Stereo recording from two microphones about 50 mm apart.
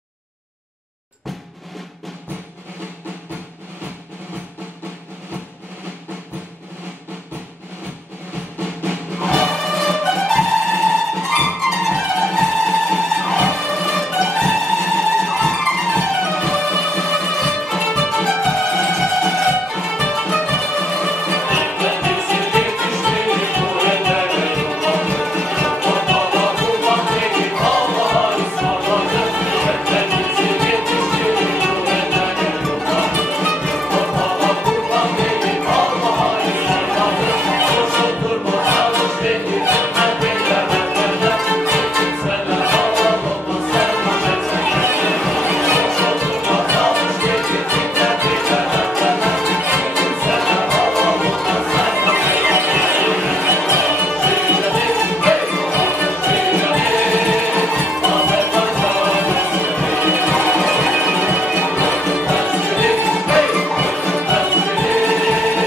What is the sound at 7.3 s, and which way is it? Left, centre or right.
Music, right.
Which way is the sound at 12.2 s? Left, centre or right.
Centre.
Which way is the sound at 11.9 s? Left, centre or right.
Centre.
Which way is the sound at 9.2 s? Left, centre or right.
Centre.